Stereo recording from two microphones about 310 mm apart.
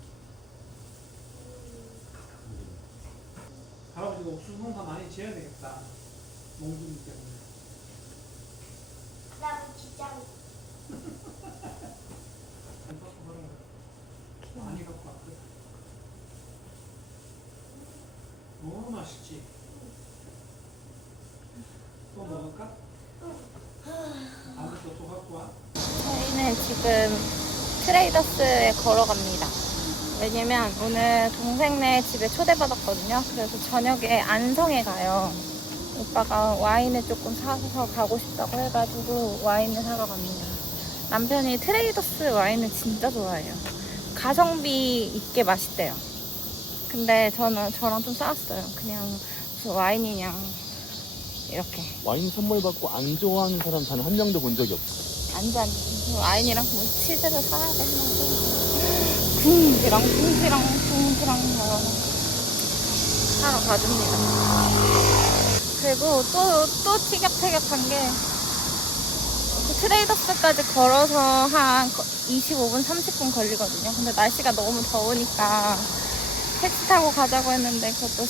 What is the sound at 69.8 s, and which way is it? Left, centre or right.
Speech, centre.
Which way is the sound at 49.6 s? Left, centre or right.
Centre.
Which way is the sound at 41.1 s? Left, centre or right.
Centre.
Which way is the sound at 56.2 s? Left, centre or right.
Centre.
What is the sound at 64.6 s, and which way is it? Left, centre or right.
Vehicle, left.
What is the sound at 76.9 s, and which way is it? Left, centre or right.
Speech, centre.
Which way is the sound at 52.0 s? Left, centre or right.
Centre.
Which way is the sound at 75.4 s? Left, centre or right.
Centre.